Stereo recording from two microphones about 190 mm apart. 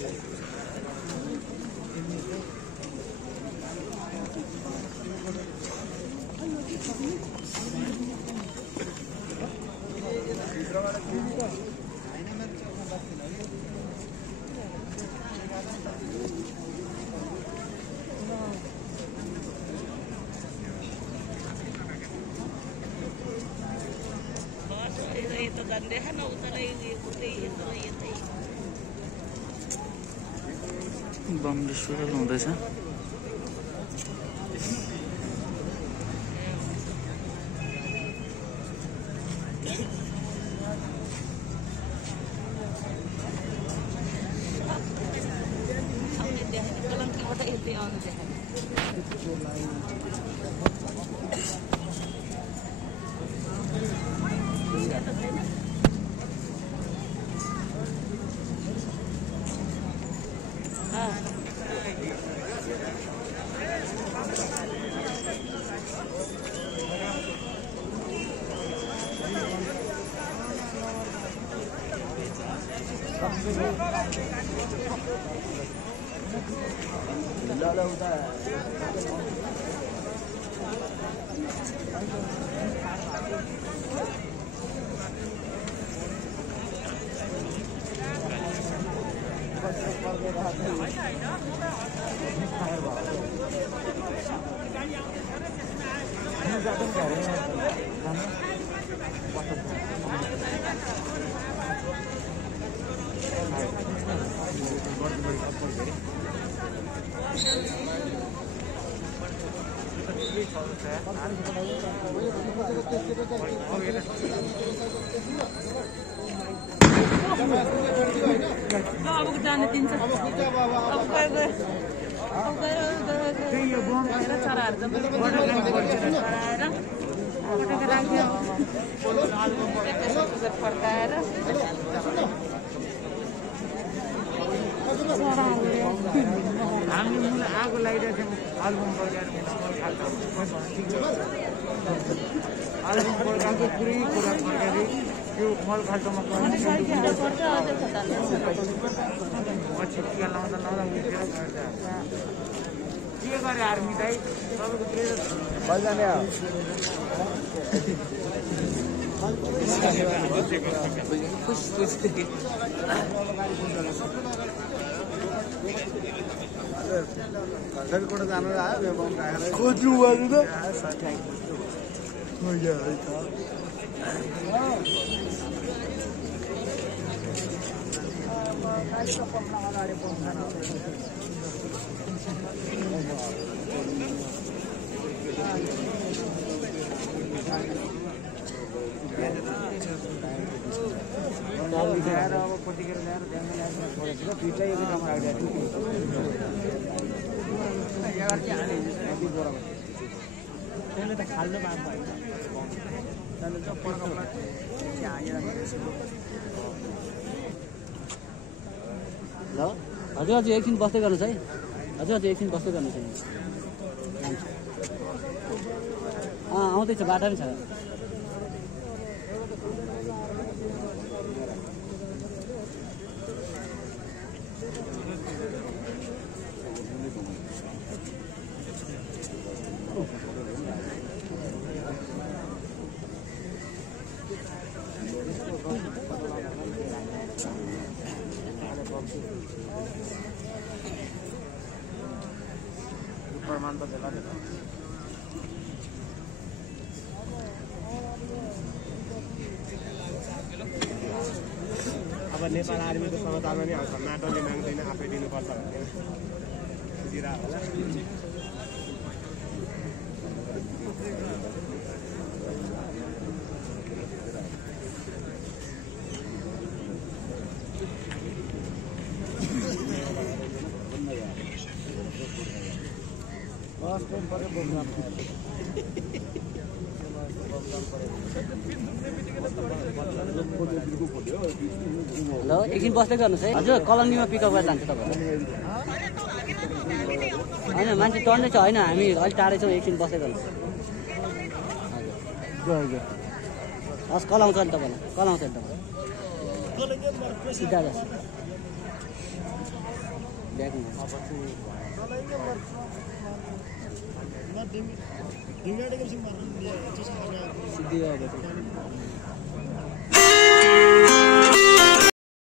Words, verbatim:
Ito gandehan na utalay yung putih ito ito. बमले सुरु हुँदैछ अब जाने दिन्छ अब गए अब गए यो बम खाएर चराहरु जब चराएर पटक राख्यो त्यसो फर्काएर हामी मुला आगो लागिरहेको थियौँ अल्बम बजाएर मुला खाल्टा अल्बम बजाएको पुरै कुरा गर्दाखेरि त्यो मल खाल्टोमा पर्ने छिटकिया लाउँदा लाउँदा उठेर गएर के गरे आर्मी दाइ सबैको प्रेस बजाने खुश खुश खोज्नु पर्यो त Muy bien, ahí está. त्यसले त खाल्नु भएको होइन त्यसले चाहिँ पर्कपला यहाँ आएर ल हजुर अझै एकछिन बस्दै गर्नुहोस् है हजुर अझै एकछिन बस्दै गर्नुहोस् अँ आउँदैछ बाटो पनि छ प्रमाणपत्र लाग्यो अब नेपाल आर्मीको क्षमतामा नि आउँछ नाटोले माग्दैन आफै दिनुपर्छ भन्ने बुझिरा होला Last time for a program. Hello, एकछिन बस्दै गर्नुहोस् है हजुर कलनीमा पिकअप गरेर लान्छ तपाईहरु हैन मान्छे टर्नै छ हैन हामी अलि टाढै छौं एकछिन बस्दै गर्नुहोस् हजुर हस् कल आउँछ नि तपाईलाई कल आउँछ नि तपाईलाई सिधा जान्छ ब्याकिङ सिद्धि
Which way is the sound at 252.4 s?
55° left (ahead or behind).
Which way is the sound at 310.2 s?
65° left (ahead or behind).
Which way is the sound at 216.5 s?
35° left (ahead or behind).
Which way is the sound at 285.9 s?
60° left (ahead or behind).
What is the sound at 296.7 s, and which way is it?
Speech, 40° right (ahead or behind).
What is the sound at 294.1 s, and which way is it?
A man's voice, 60° left (ahead or behind).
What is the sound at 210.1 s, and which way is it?
A man's voice, 25° left (ahead or behind).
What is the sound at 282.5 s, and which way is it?
Speech, 60° left (ahead or behind).